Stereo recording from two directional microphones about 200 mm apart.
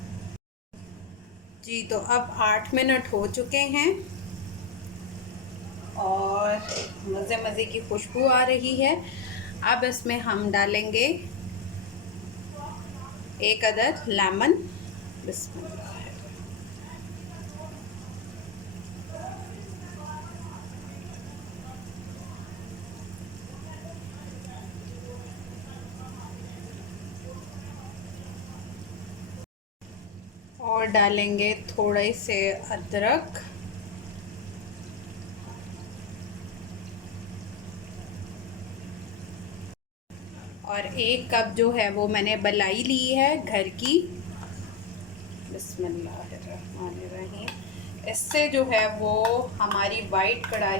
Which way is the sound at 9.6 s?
50° left (ahead or behind).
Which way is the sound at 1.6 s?
50° left (ahead or behind).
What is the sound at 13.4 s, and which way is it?
A woman's voice, 50° left (ahead or behind).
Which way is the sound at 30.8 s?
55° left (ahead or behind).